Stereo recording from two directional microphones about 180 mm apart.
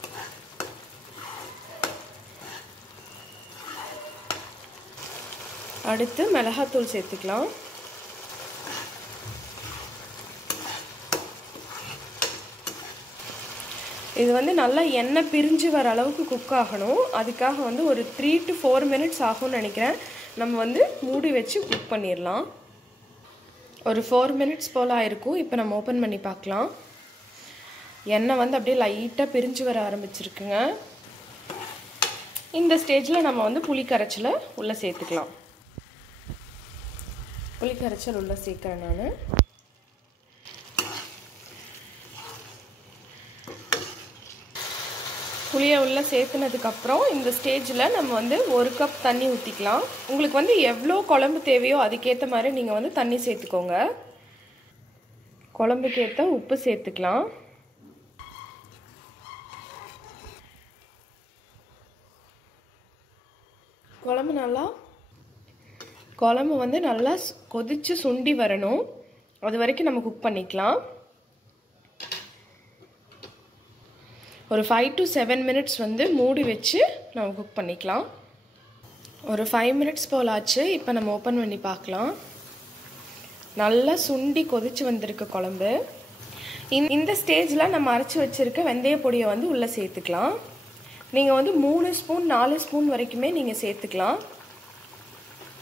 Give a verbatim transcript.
அடுத்து மிளகாத்தூள் சேர்த்துக்கலாம். இது வந்து நல்லா எண்ணெய் பிரிஞ்சு வர அளவுக்கு குக் ஆகணும். அதுக்காக வந்து ஒரு த்ரீ டு ஃபோர் மினிட்ஸ் ஆகும்னு நினைக்கிறேன். நம்ம வந்து மூடி வச்சு குக் பண்ணிடலாம். ஒரு ஃபோர் மினிட்ஸ் போல் ஆயிருக்கும். இப்போ நம்ம ஓப்பன் பண்ணி பார்க்கலாம். எண்ணெய் வந்து அப்படியே லைட்டாக பிரிஞ்சு வர ஆரம்பிச்சிருக்குங்க. இந்த ஸ்டேஜில் நம்ம வந்து புளி கரைச்சலை உள்ளே சேர்த்துக்கலாம். புளி கரைச்சல் உள்ளே சேர்க்குறேன் நான். புளியை உள்ளே சேர்த்துனதுக்கப்புறம் இந்த ஸ்டேஜில் நம்ம வந்து ஒரு கப் தண்ணி ஊற்றிக்கலாம். உங்களுக்கு வந்து எவ்வளோ குழம்பு தேவையோ அதுக்கேற்ற மாதிரி நீங்கள் வந்து தண்ணி சேர்த்துக்கோங்க. குழம்புக்கேற்ற உப்பு சேர்த்துக்கலாம். குழம்பு நல்லா குழம்பு வந்து நல்லா கொதித்து சுண்டி வரணும். அது வரைக்கும் நம்ம குக் பண்ணிக்கலாம். ஒரு ஃபைவ் டு செவன் மினிட்ஸ் வந்து மூடி வச்சு நம்ம குக் பண்ணிக்கலாம். ஒரு ஃபைவ் மினிட்ஸ் போல் ஆச்சு. இப்போ நம்ம ஓப்பன் பண்ணி பார்க்கலாம். நல்லா சுண்டி கொதிச்சு வந்திருக்கு குழம்பு. இந்த ஸ்டேஜில் நம்ம அரைச்சி வச்சுருக்க வெந்தய பொடியை வந்து உள்ளே சேர்த்துக்கலாம். நீங்கள் வந்து மூணு ஸ்பூன் நாலு ஸ்பூன் வரைக்குமே நீங்கள் சேர்த்துக்கலாம்.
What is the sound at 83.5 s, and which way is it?
A woman's voice, centre (ahead or behind).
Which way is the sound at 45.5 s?
Centre (ahead or behind).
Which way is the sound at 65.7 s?
5° left (ahead or behind).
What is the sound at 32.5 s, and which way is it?
Speech, centre (ahead or behind).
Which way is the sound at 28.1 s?
Centre (ahead or behind).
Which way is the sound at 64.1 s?
10° left (ahead or behind).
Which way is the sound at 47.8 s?
Centre (ahead or behind).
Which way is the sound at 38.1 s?
5° left (ahead or behind).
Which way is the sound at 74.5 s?
Centre (ahead or behind).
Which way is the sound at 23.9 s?
Centre (ahead or behind).